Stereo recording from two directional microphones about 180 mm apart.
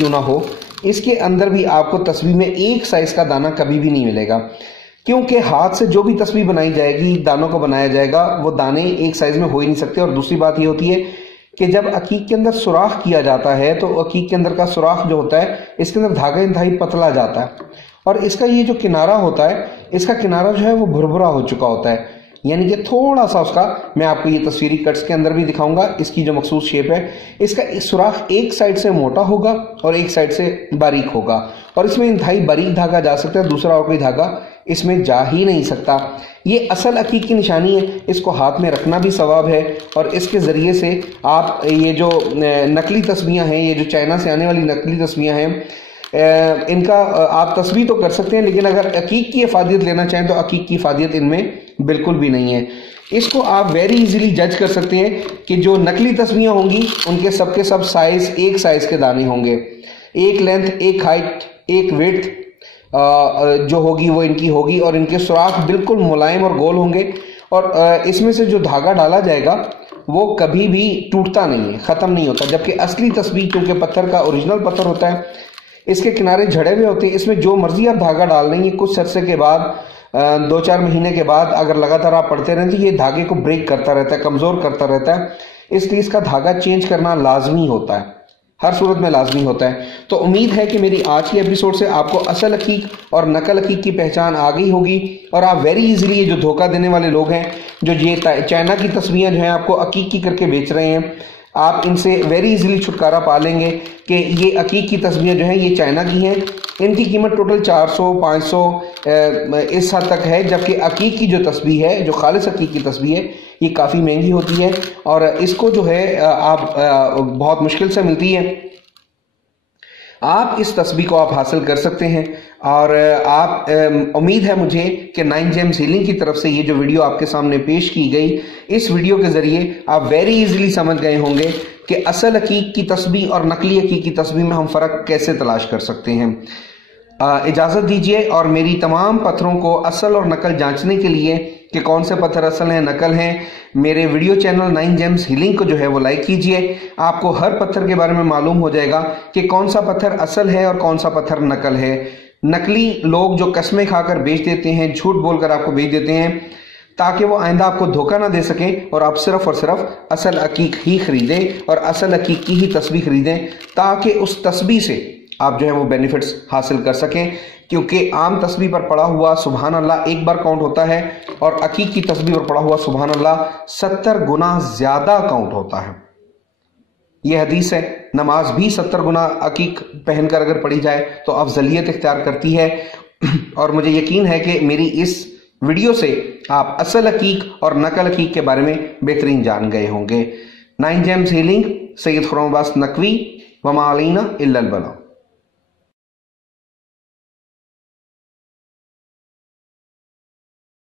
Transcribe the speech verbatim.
क्यों ना हो, इसके अंदर भी आपको तस्बीह में एक साइज का दाना कभी भी नहीं मिलेगा, क्योंकि हाथ से जो भी तस्बीह बनाई जाएगी, दानों को बनाया जाएगा, वो दाने एक साइज में हो ही नहीं सकते। और दूसरी बात ये होती है कि जब अकीक के अंदर सुराख किया जाता है तो अकीक के अंदर का सुराख जो होता है, इसके अंदर धागा इंतहाई पतला जाता है और इसका ये जो किनारा होता है, इसका किनारा जो है वो भुरभुरा हो चुका होता है, यानी कि थोड़ा सा उसका, मैं आपको ये तस्वीरी कट्स के अंदर भी दिखाऊंगा, इसकी जो मखसूस शेप है, इसका सुराख एक साइड से मोटा होगा और एक साइड से बारीक होगा और इसमें इंतहाई बारीक धागा जा सकता है, दूसरा और कोई धागा इसमें जा ही नहीं सकता। ये असल अकीक की निशानी है, इसको हाथ में रखना भी सवाब है और इसके ज़रिए से आप ये जो नकली तस्बीहां हैं, ये जो चाइना से आने वाली नकली तस्बीहां हैं, इनका आप तस्बीह तो कर सकते हैं, लेकिन अगर अकीक की इफादियत लेना चाहें तो अकीक की इफादियत इनमें बिल्कुल भी नहीं है। इसको आप वेरी इजीली जज कर सकते हैं कि जो नकली तस्बीहां होंगी उनके सबके सब साइज एक साइज के दाने होंगे, एक लेंथ, एक हाइट, एक विड्थ जो होगी वो इनकी होगी और इनके सुराख बिल्कुल मुलायम और गोल होंगे और इसमें से जो धागा डाला जाएगा वो कभी भी टूटता नहीं है, ख़त्म नहीं होता। जबकि असली तस्बीह क्योंकि पत्थर का ओरिजिनल पत्थर होता है, इसके किनारे झड़े हुए होते हैं, इसमें जो मर्जी आप धागा डाल लेंगे, कुछ अरसे के बाद, दो चार महीने के बाद अगर लगातार आप पढ़ते रहें तो ये धागे को ब्रेक करता रहता है, कमज़ोर करता रहता है, इसलिए इसका धागा चेंज करना लाजमी होता है, हर सूरत में लाजमी होता है। तो उम्मीद है कि मेरी आज की एपिसोड से आपको असल अकीक और नकल अकीक की पहचान आ गई होगी और आप वेरी इजीली ये जो धोखा देने वाले लोग हैं, जो ये चाइना की तस्बीहां जो हैं आपको अकीक की करके बेच रहे हैं, आप इनसे वेरी इजीली छुटकारा पा लेंगे कि ये अकीक की तस्बीहां जो हैं ये चाइना की हैं। इनकी कीमत टोटल चार सौ पाँच सौ इस हद तक है, जबकि अकीक की जो तस्बीह है, जो खालिस अकीक की तस्बीह है, ये काफ़ी महंगी होती है और इसको जो है आप बहुत मुश्किल से मिलती है। आप इस तस्बीह को आप हासिल कर सकते हैं और आप उम्मीद है मुझे कि नाइन जेम्स हीलिंग की तरफ से ये जो वीडियो आपके सामने पेश की गई, इस वीडियो के ज़रिए आप वेरी इजीली समझ गए होंगे कि असल अकीक की तस्बीह और नकली अकीक की तस्बीह में हम फ़र्क कैसे तलाश कर सकते हैं। इजाज़त दीजिए और मेरी तमाम पत्थरों को असल और नकल जांचने के लिए कि कौन से पत्थर असल हैं, नकल हैं, मेरे video channel nine James healing को जो है वो लाइक कीजिए। आपको हर पत्थर के बारे में मालूम हो जाएगा कि कौन सा पत्थर असल है और कौन सा पत्थर नकल है। नकली लोग जो कस्में खाकर बेच देते हैं, झूठ बोलकर आपको बेच देते हैं ताकि वो आइंदा आपको धोखा ना दे सकें और आप सिर्फ और सिर्फ असल अकीक ही खरीदें और असल अकीक की ही तस्बीह खरीदें, ताकि उस तस्बीह से आप जो है वो बेनिफिट्स हासिल कर सकें। क्योंकि आम तस्बीह पर पड़ा हुआ सुभान अल्लाह एक बार काउंट होता है और अकीक की तस्बीह पर पड़ा हुआ सुभान अल्लाह सत्तर गुना ज्यादा काउंट होता है। यह हदीस है, नमाज भी सत्तर गुना अकीक पहनकर अगर पढ़ी जाए तो अफजलियत इख्तियार करती है और मुझे यकीन है कि मेरी इस वीडियो से आप असल अकीक और नकल अकीक के बारे में बेहतरीन जान गए होंगे। Nine James healing, Syed Khurram Abbas Naqvi, वमा अलैना इल्लल बलाग।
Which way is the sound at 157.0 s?
15° left (ahead or behind).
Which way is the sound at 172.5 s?
15° left (ahead or behind).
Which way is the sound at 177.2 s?
20° left (ahead or behind).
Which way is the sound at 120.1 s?
20° left (ahead or behind).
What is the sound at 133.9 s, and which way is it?
A man's voice, 20° left (ahead or behind).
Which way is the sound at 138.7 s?
20° left (ahead or behind).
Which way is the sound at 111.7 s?
15° left (ahead or behind).